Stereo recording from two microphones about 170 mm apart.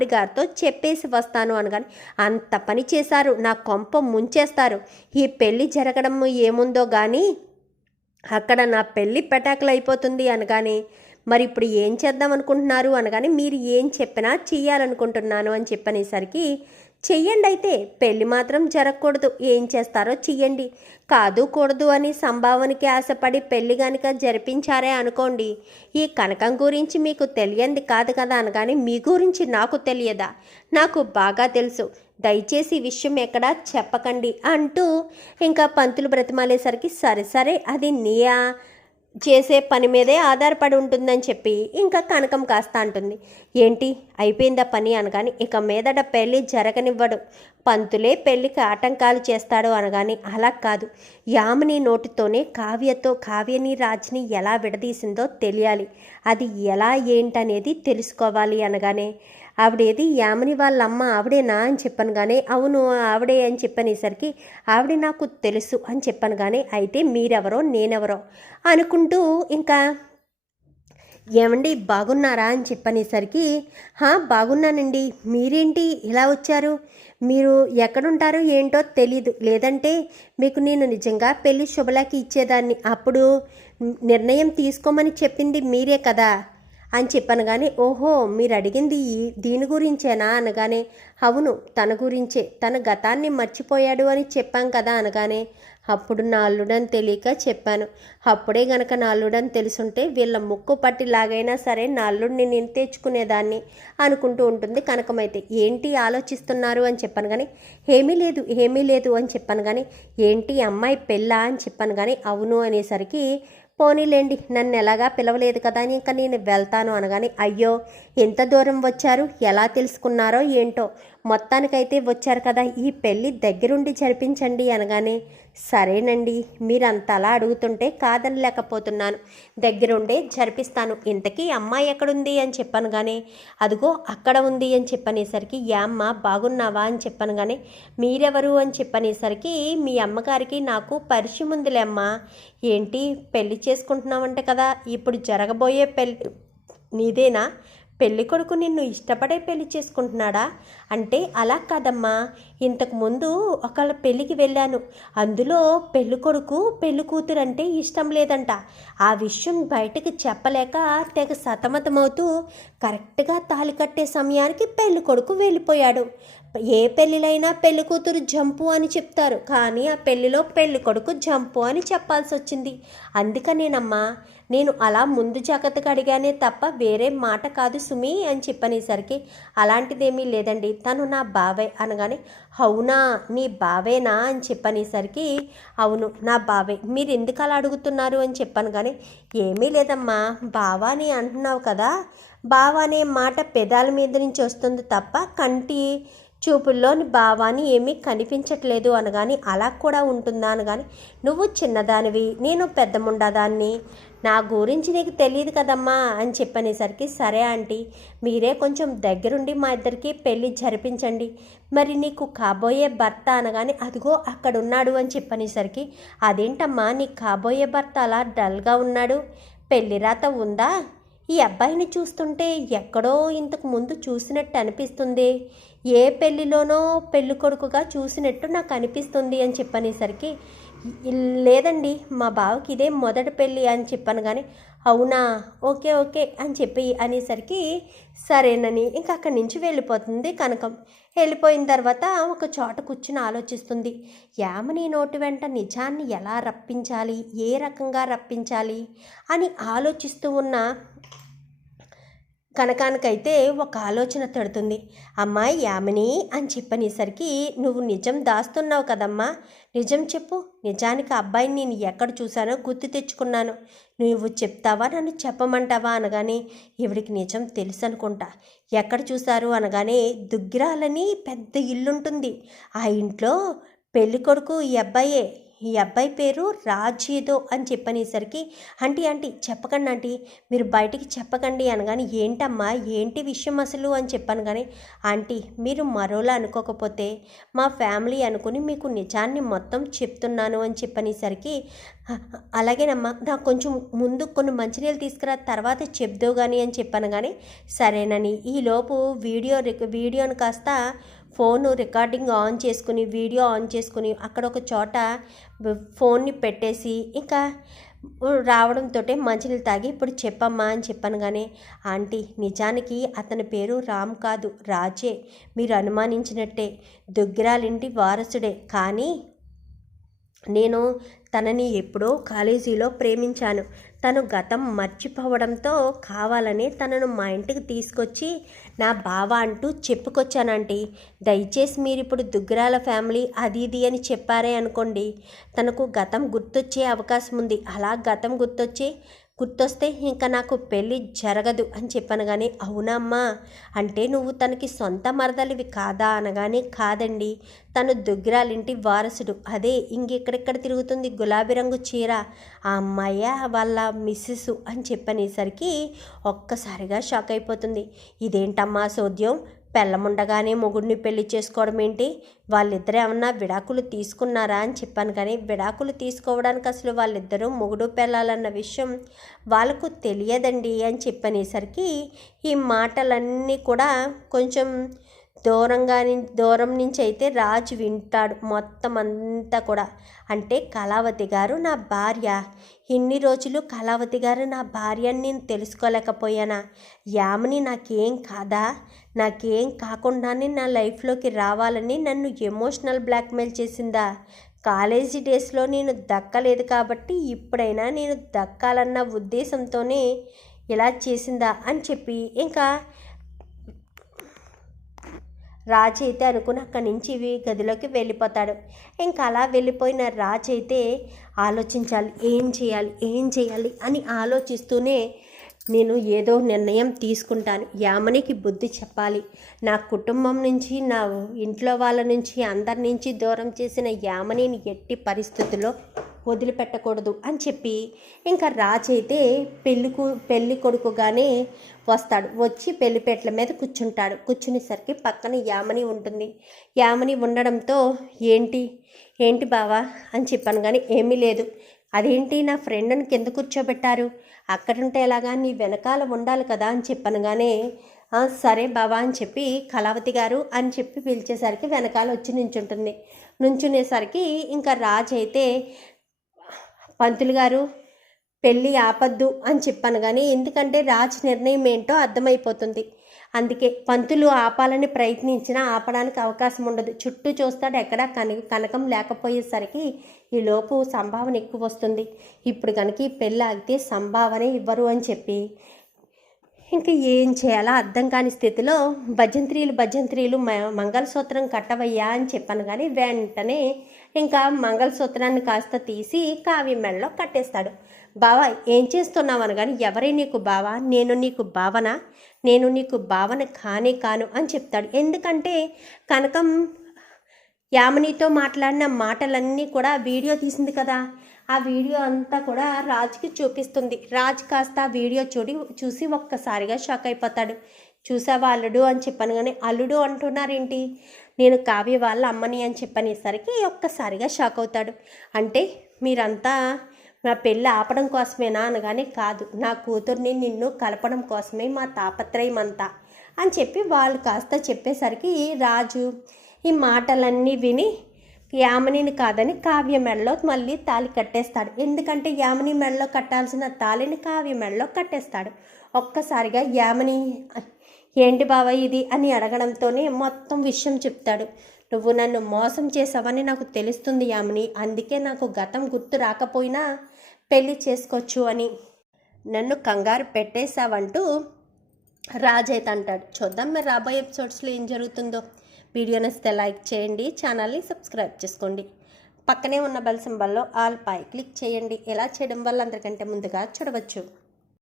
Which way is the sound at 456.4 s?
10° right (ahead or behind).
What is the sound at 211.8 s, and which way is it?
A woman's voice, 10° right (ahead or behind).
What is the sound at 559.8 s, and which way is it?
A woman's voice, centre (ahead or behind).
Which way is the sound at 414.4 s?
25° right (ahead or behind).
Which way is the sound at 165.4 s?
20° right (ahead or behind).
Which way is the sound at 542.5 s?
70° right (ahead or behind).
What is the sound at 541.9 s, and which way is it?
A woman's voice, 25° right (ahead or behind).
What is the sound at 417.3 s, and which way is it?
A woman's voice, 90° right.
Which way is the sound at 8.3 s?
5° right (ahead or behind).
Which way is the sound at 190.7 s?
25° left (ahead or behind).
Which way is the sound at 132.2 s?
Centre (ahead or behind).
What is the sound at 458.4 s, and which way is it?
A woman's voice, 15° right (ahead or behind).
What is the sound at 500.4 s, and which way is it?
A woman's voice, 15° left (ahead or behind).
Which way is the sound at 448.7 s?
5° left (ahead or behind).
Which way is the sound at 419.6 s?
10° left (ahead or behind).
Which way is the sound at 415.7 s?
25° right (ahead or behind).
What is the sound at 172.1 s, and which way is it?
A woman's voice, 30° right (ahead or behind).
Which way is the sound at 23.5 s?
15° right (ahead or behind).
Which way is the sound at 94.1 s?
20° right (ahead or behind).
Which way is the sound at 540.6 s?
30° right (ahead or behind).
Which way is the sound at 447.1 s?
Centre (ahead or behind).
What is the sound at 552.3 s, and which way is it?
A woman's voice, 15° right (ahead or behind).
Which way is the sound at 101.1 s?
15° right (ahead or behind).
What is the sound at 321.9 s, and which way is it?
A woman's voice, 15° left (ahead or behind).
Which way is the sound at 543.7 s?
60° right (ahead or behind).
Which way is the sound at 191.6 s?
20° right (ahead or behind).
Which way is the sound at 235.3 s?
10° right (ahead or behind).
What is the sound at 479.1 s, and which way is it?
A woman's voice, 5° left (ahead or behind).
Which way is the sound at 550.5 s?
60° right (ahead or behind).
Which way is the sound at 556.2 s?
25° right (ahead or behind).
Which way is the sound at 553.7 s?
25° right (ahead or behind).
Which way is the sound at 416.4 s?
30° right (ahead or behind).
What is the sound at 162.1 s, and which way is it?
A woman's voice, 20° right (ahead or behind).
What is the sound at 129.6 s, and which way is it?
A woman's voice, 15° right (ahead or behind).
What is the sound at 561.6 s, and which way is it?
A woman's voice, 20° right (ahead or behind).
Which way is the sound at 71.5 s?
5° right (ahead or behind).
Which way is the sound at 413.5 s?
15° right (ahead or behind).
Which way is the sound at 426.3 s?
30° left (ahead or behind).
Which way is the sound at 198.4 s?
25° right (ahead or behind).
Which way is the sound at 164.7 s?
20° right (ahead or behind).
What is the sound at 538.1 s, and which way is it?
A woman's voice, 10° right (ahead or behind).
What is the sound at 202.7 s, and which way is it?
A woman's voice, 20° right (ahead or behind).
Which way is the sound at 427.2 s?
5° left (ahead or behind).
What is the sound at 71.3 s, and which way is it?
Speech, 10° left (ahead or behind).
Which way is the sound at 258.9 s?
Centre (ahead or behind).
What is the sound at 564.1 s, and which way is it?
A woman's voice, 55° right (ahead or behind).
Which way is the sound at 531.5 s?
20° right (ahead or behind).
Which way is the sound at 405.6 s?
15° left (ahead or behind).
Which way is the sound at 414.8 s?
5° right (ahead or behind).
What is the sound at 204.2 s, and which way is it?
A woman's voice, centre (ahead or behind).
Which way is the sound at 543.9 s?
30° right (ahead or behind).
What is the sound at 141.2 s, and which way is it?
A woman's voice, 10° right (ahead or behind).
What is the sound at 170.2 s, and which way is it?
A woman's voice, 40° right (ahead or behind).